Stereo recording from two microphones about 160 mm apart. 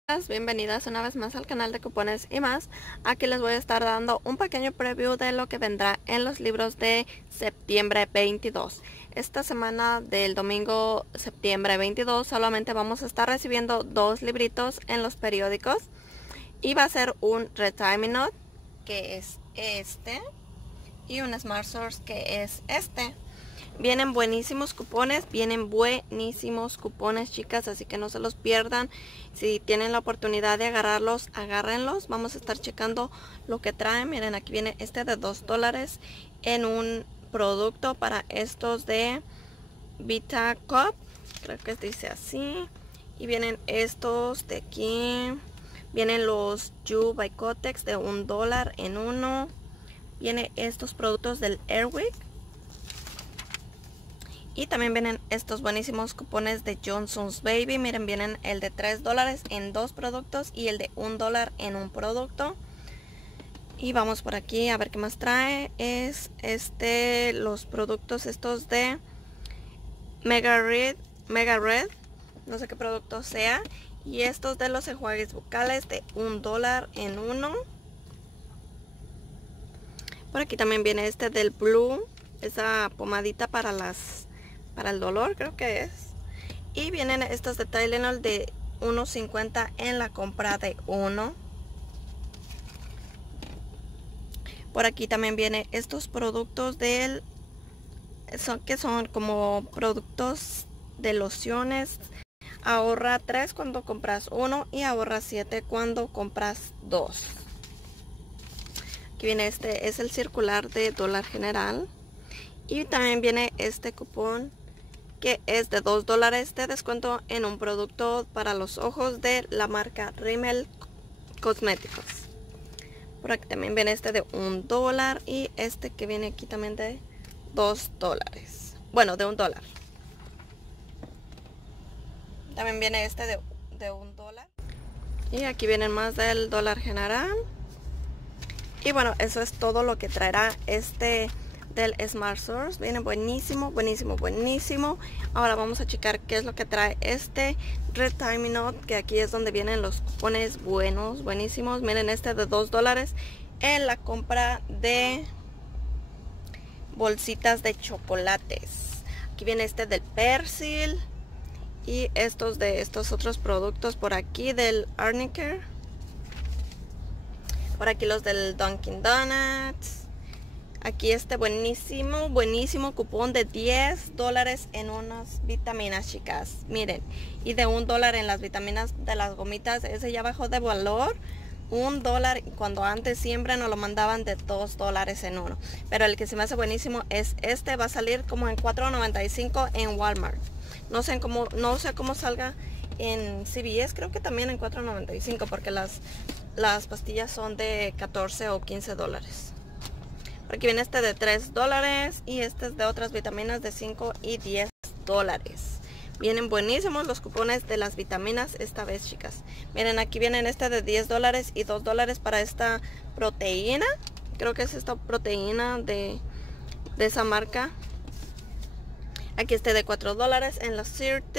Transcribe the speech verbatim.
Bienvenidas una vez más al canal de Cupones y Más. Aquí les voy a estar dando un pequeño preview de lo que vendrá en los libros de septiembre veintidós. Esta semana del domingo septiembre veintidós solamente vamos a estar recibiendo dos libritos en los periódicos y va a ser un Red Time Note, que es este, y un Smart Source, que es este. Vienen buenísimos cupones, vienen buenísimos cupones, chicas, así que no se los pierdan. Si tienen la oportunidad de agarrarlos, agárrenlos. Vamos a estar checando lo que traen. Miren, aquí viene este de dos dólares en un producto para estos de Vita Cup, creo que dice así. Y vienen estos de aquí. Vienen los You by Kotex de un dólar en uno. Vienen estos productos del Airwick. Y también vienen estos buenísimos cupones de Johnson's Baby. Miren, vienen el de tres dólares en dos productos y el de un dólar en un producto. Y vamos por aquí a ver qué más trae. Es este, los productos estos de Mega Red, Mega Red. No sé qué producto sea. Y estos de los enjuagues bucales de un dólar en uno. Por aquí también viene este del Blue. Esa pomadita para las... para el dolor, creo que es. Y vienen estos de Tylenol de uno cincuenta en la compra de uno. Por aquí también viene estos productos del son que son como productos de lociones. Ahorra tres cuando compras uno y ahorra siete cuando compras dos. Aquí viene este, es el circular de Dólar General. Y también viene este cupón que es de dos dólares de descuento en un producto para los ojos de la marca Rimmel Cosméticos. Por aquí también viene este de un dólar y este que viene aquí también de dos dólares. Bueno, de un dólar. También viene este de, de un dólar. Y aquí vienen más del Dólar General. Y bueno, eso es todo lo que traerá este del Smart Source. Viene buenísimo, buenísimo, buenísimo. Ahora vamos a checar qué es lo que trae este Red Time Note, que aquí es donde vienen los cupones buenos, buenísimos. Miren, este de dos dólares en la compra de bolsitas de chocolates. Aquí viene este del Persil y estos de estos otros productos por aquí del Arnicare. Por aquí los del Dunkin' Donuts. Aquí este buenísimo, buenísimo cupón de diez dólares en unas vitaminas, chicas. Miren, y de un dólar en las vitaminas de las gomitas. Ese ya bajó de valor. Un dólar, cuando antes siempre nos lo mandaban de dos dólares en uno. Pero el que se me hace buenísimo es este. Va a salir como en cuatro noventa y cinco en Walmart. No sé cómo, no sé cómo salga en C V S. Creo que también en cuatro noventa y cinco porque las, las pastillas son de catorce o quince dólares. Aquí viene este de tres dólares y este es de otras vitaminas de cinco y diez dólares. Vienen buenísimos los cupones de las vitaminas esta vez, chicas. Miren, aquí vienen este de diez dólares y dos dólares para esta proteína. Creo que es esta proteína de, de esa marca. Aquí este de cuatro dólares en la Sirte.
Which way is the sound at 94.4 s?
Centre (ahead or behind).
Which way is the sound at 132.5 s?
Centre (ahead or behind).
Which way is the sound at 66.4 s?
Centre (ahead or behind).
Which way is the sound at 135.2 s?
5° left (ahead or behind).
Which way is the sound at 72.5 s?
15° left (ahead or behind).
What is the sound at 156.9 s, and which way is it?
Speech, centre (ahead or behind).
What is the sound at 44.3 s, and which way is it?
Speech, centre (ahead or behind).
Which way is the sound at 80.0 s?
Centre (ahead or behind).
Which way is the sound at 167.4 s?
Centre (ahead or behind).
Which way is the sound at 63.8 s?
Centre (ahead or behind).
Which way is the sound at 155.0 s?
Centre (ahead or behind).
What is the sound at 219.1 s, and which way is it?
Speech, centre (ahead or behind).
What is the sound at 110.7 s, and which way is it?
Speech, 5° left (ahead or behind).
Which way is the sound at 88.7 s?
Centre (ahead or behind).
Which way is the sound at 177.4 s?
10° right (ahead or behind).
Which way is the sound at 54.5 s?
Centre (ahead or behind).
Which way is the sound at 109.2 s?
5° left (ahead or behind).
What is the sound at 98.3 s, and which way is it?
Speech, 5° left (ahead or behind).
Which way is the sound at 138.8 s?
5° left (ahead or behind).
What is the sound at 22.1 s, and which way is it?
A woman's voice, centre (ahead or behind).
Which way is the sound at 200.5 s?
Centre (ahead or behind).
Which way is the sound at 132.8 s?
Centre (ahead or behind).